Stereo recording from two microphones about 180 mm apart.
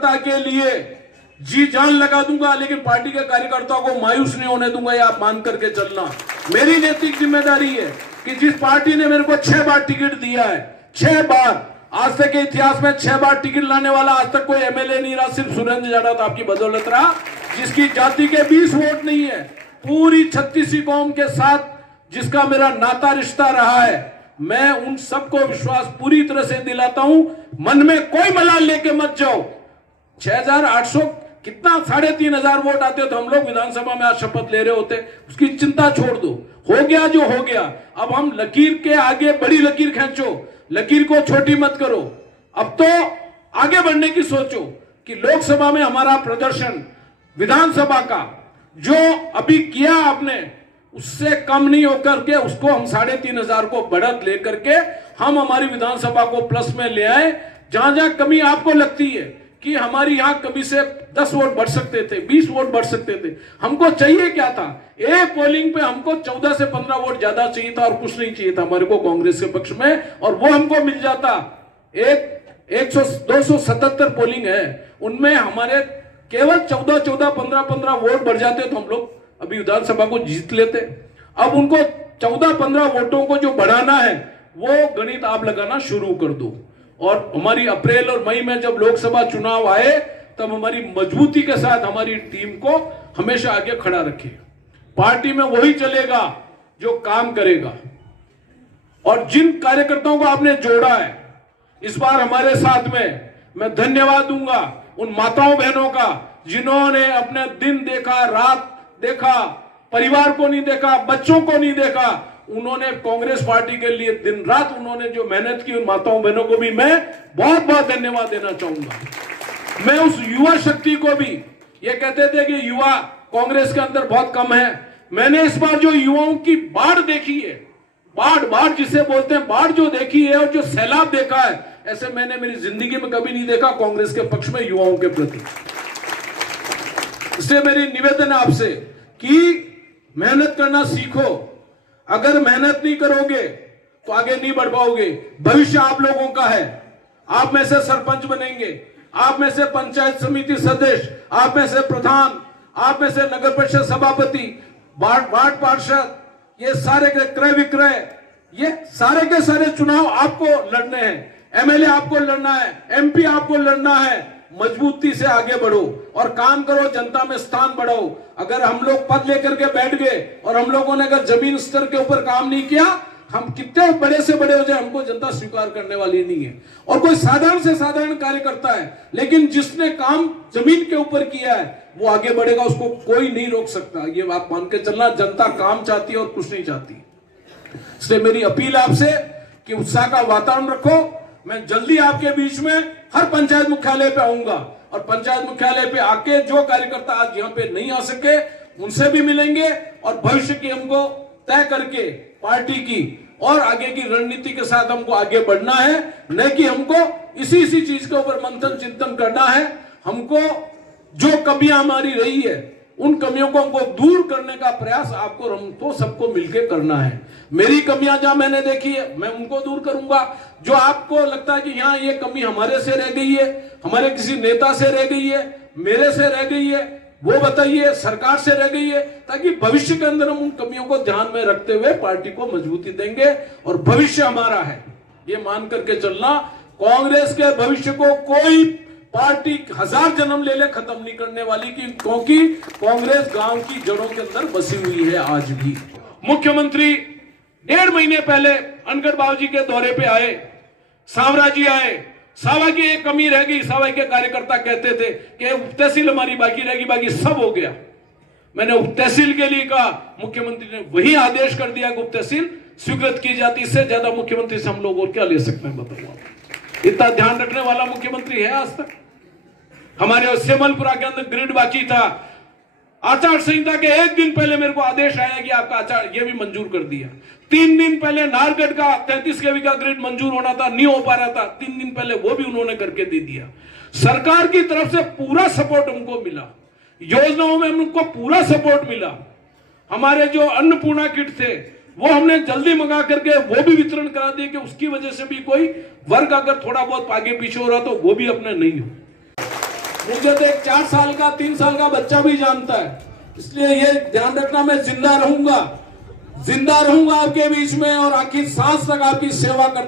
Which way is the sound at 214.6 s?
30° left (ahead or behind).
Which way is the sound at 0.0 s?
25° left (ahead or behind).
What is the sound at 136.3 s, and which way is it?
Applause, 45° right (ahead or behind).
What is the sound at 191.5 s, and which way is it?
A man's voice, 25° left (ahead or behind).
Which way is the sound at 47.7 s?
25° left (ahead or behind).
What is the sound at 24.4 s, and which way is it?
Speech, 30° left (ahead or behind).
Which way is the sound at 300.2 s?
40° left (ahead or behind).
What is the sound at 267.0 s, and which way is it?
A man's voice, 35° left (ahead or behind).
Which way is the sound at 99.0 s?
30° left (ahead or behind).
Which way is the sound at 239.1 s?
30° left (ahead or behind).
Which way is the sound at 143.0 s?
25° left (ahead or behind).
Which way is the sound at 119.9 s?
30° left (ahead or behind).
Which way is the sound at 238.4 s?
30° left (ahead or behind).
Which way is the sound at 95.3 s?
30° left (ahead or behind).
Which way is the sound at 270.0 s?
35° left (ahead or behind).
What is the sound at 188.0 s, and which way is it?
A man's voice, 25° left (ahead or behind).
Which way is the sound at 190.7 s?
25° left (ahead or behind).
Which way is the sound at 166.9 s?
25° left (ahead or behind).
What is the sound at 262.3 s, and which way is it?
A man's voice, 35° left (ahead or behind).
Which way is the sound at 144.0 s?
25° left (ahead or behind).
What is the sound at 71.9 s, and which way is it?
Speech, 25° left (ahead or behind).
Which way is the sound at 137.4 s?
25° left (ahead or behind).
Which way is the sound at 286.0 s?
35° left (ahead or behind).